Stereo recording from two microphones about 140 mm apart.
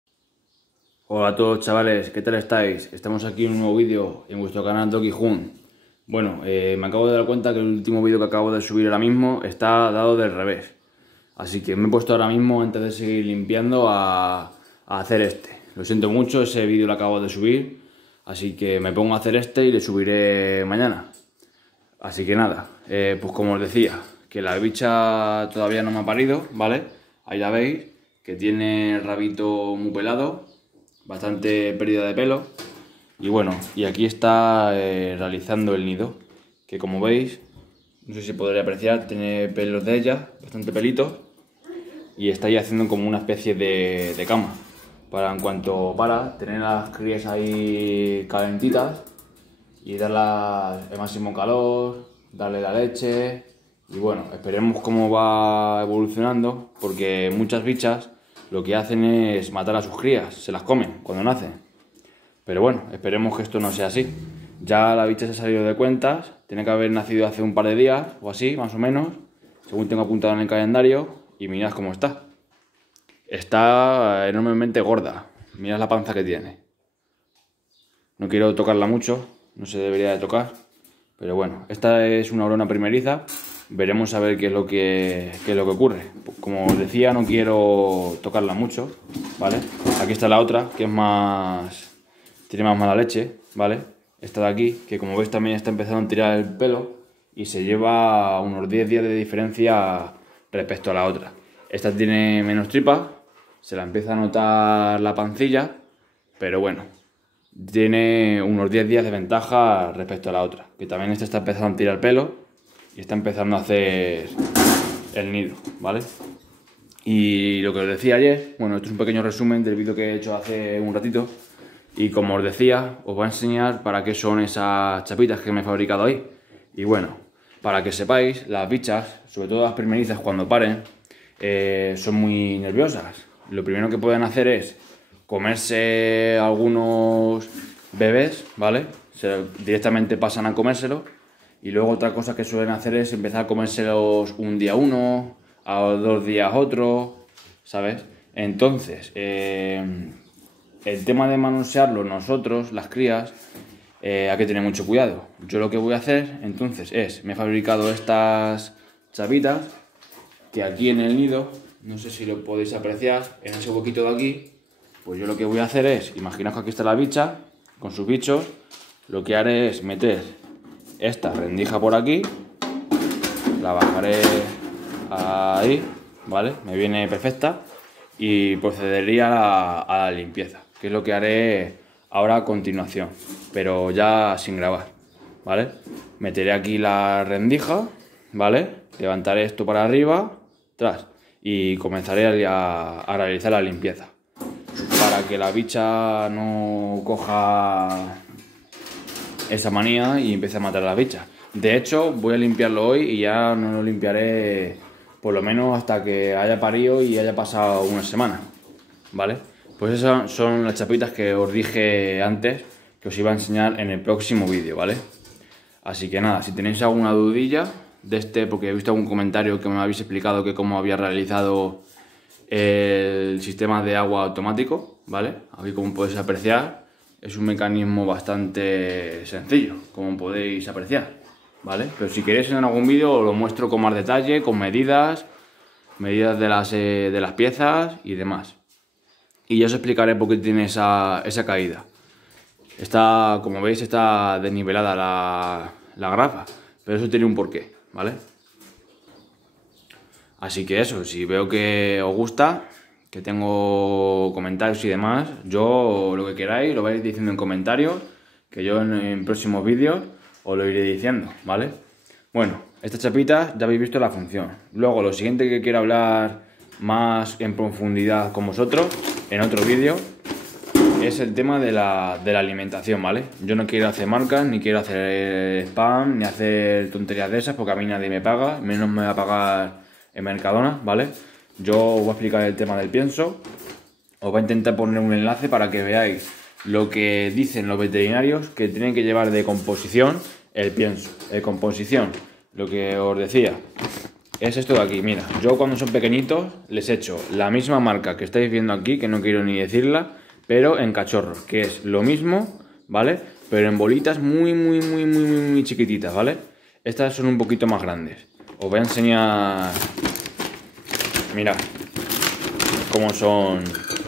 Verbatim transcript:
Hola a todos chavales, ¿qué tal estáis? Estamos aquí en un nuevo vídeo en vuestro canal Doki Jun. Bueno, eh, me acabo de dar cuenta que el último vídeo que acabo de subir ahora mismo está dado del revés. Así que me he puesto ahora mismo, antes de seguir limpiando, a, a hacer este. Lo siento mucho, ese vídeo lo acabo de subir. Así que me pongo a hacer este y le subiré mañana. Así que nada, eh, pues como os decía, que la bicha todavía no me ha parido, ¿vale? Ahí la veis, que tiene el rabito muy pelado, bastante pérdida de pelo. Y bueno, y aquí está eh, realizando el nido, que como veis, no sé si podréis apreciar, tiene pelos de ella, bastante pelitos. Y está ahí haciendo como una especie de, de cama, para en cuanto para tener las crías ahí calentitas y darle el máximo calor, darle la leche. Y bueno, esperemos cómo va evolucionando, porque muchas bichas lo que hacen es matar a sus crías, se las comen cuando nacen. Pero bueno, esperemos que esto no sea así. Ya la bicha se ha salido de cuentas, tiene que haber nacido hace un par de días o así, más o menos, según tengo apuntado en el calendario, y mirad cómo está. Está enormemente gorda, mirad la panza que tiene. No quiero tocarla mucho, no se debería de tocar, pero bueno, esta es una aurona primeriza. Veremos a ver qué es lo que, qué es lo que ocurre. Como os decía, no quiero tocarla mucho, ¿vale? Aquí está la otra, que es más... tiene más mala leche, ¿vale? Esta de aquí, que como veis también está empezando a tirar el pelo y se lleva unos diez días de diferencia respecto a la otra. Esta tiene menos tripas, se la empieza a notar la pancilla, pero bueno, tiene unos diez días de ventaja respecto a la otra, que también esta está empezando a tirar el pelo y está empezando a hacer el nido, ¿vale? Y lo que os decía ayer, bueno, esto es un pequeño resumen del vídeo que he hecho hace un ratito. Y como os decía, os voy a enseñar para qué son esas chapitas que me he fabricado ahí. Y bueno, para que sepáis, las bichas, sobre todo las primerizas, cuando paren, eh, son muy nerviosas. Lo primero que pueden hacer es comerse algunos bebés, ¿vale? Se, directamente pasan a comérselo. Y luego otra cosa que suelen hacer es empezar a comérselos un día uno, a dos días otro, ¿sabes? Entonces, eh, el tema de manosearlo nosotros, las crías, eh, hay que tener mucho cuidado. Yo lo que voy a hacer, entonces, es, me he fabricado estas chapitas, que aquí en el nido, no sé si lo podéis apreciar, en ese huequito de aquí, Pues yo lo que voy a hacer es, imaginaos que aquí está la bicha, con sus bichos, lo que haré es meter esta rendija por aquí, la bajaré ahí, ¿vale? Me viene perfecta y procedería a la, a la limpieza, que es lo que haré ahora a continuación, pero ya sin grabar, ¿vale? Meteré aquí la rendija, ¿vale? Levantaré esto para arriba, tras, y comenzaré a, a realizar la limpieza. Para que la bicha no coja esa manía y empiece a matar a las bichas. De hecho, voy a limpiarlo hoy y ya no lo limpiaré por lo menos hasta que haya parido y haya pasado una semana, ¿vale? Pues esas son las chapitas que os dije antes que os iba a enseñar en el próximo vídeo, ¿vale? Así que nada, si tenéis alguna dudilla de este, porque he visto algún comentario que me habéis explicado que cómo había realizado el sistema de agua automático, ¿vale? Aquí, como podéis apreciar, es un mecanismo bastante sencillo, como podéis apreciar, ¿vale? Pero si queréis en algún vídeo os lo muestro con más detalle, con medidas, medidas de las, eh, de las piezas y demás. Y ya os explicaré por qué tiene esa, esa caída. Está, como veis, está desnivelada la, la grapa, pero eso tiene un porqué, ¿vale? Así que eso, si veo que os gusta, que tengo comentarios y demás, yo lo que queráis lo vais diciendo en comentarios, que yo en, en próximos vídeos os lo iré diciendo, ¿vale? Bueno, estas chapitas ya habéis visto la función. Luego, lo siguiente que quiero hablar más en profundidad con vosotros, en otro vídeo, es el tema de la, de la alimentación, ¿vale? Yo no quiero hacer marcas, ni quiero hacer spam, ni hacer tonterías de esas, porque a mí nadie me paga, menos me va a pagar en Mercadona, ¿vale? Yo os voy a explicar el tema del pienso, os voy a intentar poner un enlace para que veáis lo que dicen los veterinarios que tienen que llevar de composición el pienso. De composición, lo que os decía, es esto de aquí. Mira, yo cuando son pequeñitos les echo la misma marca que estáis viendo aquí, que no quiero ni decirla, pero en cachorros, que es lo mismo, ¿vale? Pero en bolitas muy, muy, muy, muy, muy, muy chiquititas, ¿vale? Estas son un poquito más grandes. Os voy a enseñar, mirad cómo son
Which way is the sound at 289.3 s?
15° right (ahead or behind).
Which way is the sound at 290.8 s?
20° left (ahead or behind).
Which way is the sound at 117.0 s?
Centre (ahead or behind).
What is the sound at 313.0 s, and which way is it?
Speech, 5° right (ahead or behind).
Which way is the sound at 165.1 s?
15° right (ahead or behind).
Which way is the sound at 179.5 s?
Centre (ahead or behind).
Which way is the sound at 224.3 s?
Centre (ahead or behind).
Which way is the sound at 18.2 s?
45° left (ahead or behind).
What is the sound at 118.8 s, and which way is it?
Speech, centre (ahead or behind).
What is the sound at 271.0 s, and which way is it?
Speech, 5° left (ahead or behind).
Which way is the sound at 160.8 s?
45° right (ahead or behind).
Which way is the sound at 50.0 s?
30° left (ahead or behind).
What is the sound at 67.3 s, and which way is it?
Speech, 10° left (ahead or behind).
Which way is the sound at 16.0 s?
40° left (ahead or behind).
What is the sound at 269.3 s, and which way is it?
Speech, 5° left (ahead or behind).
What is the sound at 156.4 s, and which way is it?
Speech, 15° left (ahead or behind).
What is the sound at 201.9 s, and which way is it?
Speech, centre (ahead or behind).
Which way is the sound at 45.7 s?
30° left (ahead or behind).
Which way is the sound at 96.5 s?
25° left (ahead or behind).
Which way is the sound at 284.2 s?
5° left (ahead or behind).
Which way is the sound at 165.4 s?
5° right (ahead or behind).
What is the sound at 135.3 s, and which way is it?
Speech, 5° left (ahead or behind).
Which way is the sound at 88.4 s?
15° left (ahead or behind).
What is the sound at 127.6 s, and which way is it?
Speech, 5° left (ahead or behind).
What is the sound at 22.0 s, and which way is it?
Speech, 20° left (ahead or behind).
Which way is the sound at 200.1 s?
5° right (ahead or behind).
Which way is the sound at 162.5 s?
70° right (ahead or behind).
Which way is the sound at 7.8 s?
25° left (ahead or behind).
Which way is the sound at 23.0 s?
5° left (ahead or behind).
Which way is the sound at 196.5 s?
15° left (ahead or behind).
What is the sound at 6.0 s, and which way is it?
Speech, 45° left (ahead or behind).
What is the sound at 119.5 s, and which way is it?
Speech, 20° left (ahead or behind).